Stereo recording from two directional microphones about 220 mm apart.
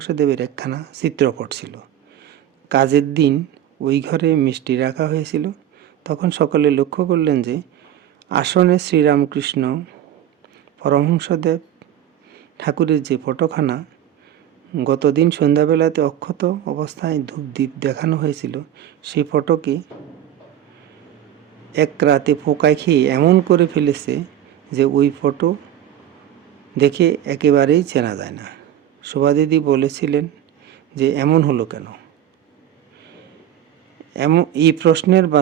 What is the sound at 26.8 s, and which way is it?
Speech, 50° right (ahead or behind).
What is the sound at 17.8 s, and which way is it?
Speech, 50° right (ahead or behind).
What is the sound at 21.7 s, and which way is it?
Speech, 50° right (ahead or behind).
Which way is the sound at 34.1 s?
50° right (ahead or behind).